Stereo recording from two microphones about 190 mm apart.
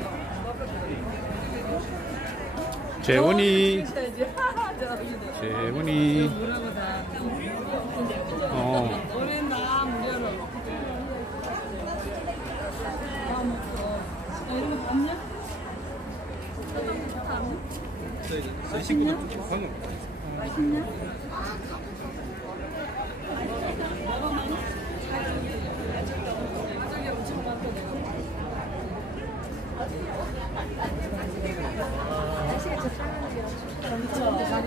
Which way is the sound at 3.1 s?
Centre (ahead or behind).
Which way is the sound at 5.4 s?
5° right (ahead or behind).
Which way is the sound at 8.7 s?
35° left (ahead or behind).